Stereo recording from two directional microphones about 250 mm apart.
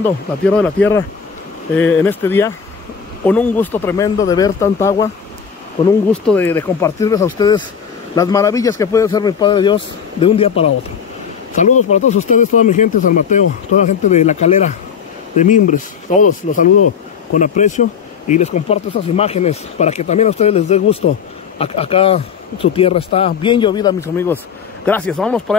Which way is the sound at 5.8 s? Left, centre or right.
Left.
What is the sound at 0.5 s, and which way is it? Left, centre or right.
Speech, centre.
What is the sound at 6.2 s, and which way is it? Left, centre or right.
Speech, centre.